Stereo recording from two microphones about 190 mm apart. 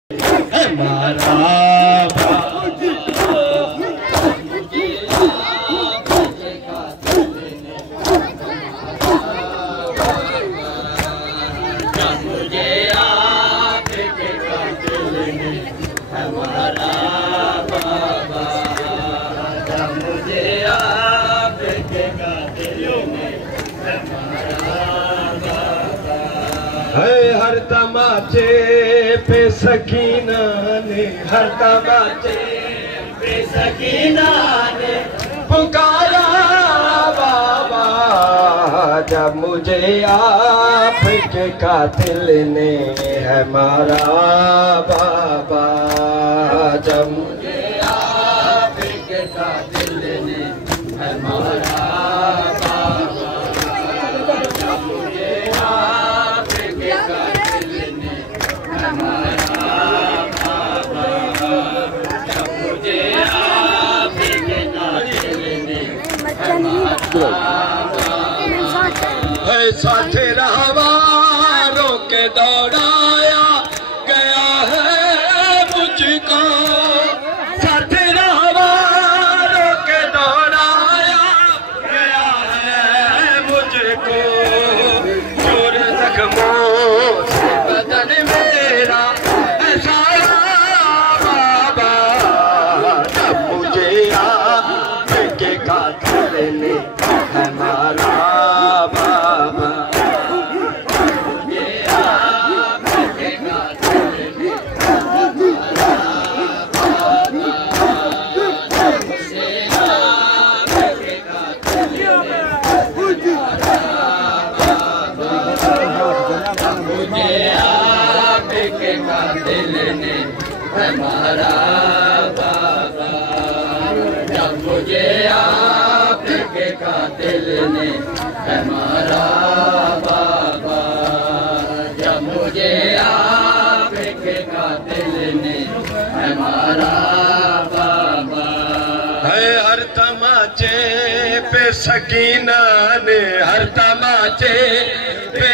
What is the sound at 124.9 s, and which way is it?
Chant, 55° right (ahead or behind).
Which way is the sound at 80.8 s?
25° right (ahead or behind).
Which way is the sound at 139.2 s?
50° right (ahead or behind).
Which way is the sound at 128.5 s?
50° right (ahead or behind).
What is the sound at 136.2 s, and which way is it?
Chant, 50° right (ahead or behind).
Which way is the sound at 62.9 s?
40° right (ahead or behind).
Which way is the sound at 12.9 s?
35° right (ahead or behind).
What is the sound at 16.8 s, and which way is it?
Chant, 90° right.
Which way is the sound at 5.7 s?
35° right (ahead or behind).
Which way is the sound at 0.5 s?
40° right (ahead or behind).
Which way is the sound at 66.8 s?
20° right (ahead or behind).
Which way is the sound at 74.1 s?
30° right (ahead or behind).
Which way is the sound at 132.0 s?
55° right (ahead or behind).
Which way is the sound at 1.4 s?
40° right (ahead or behind).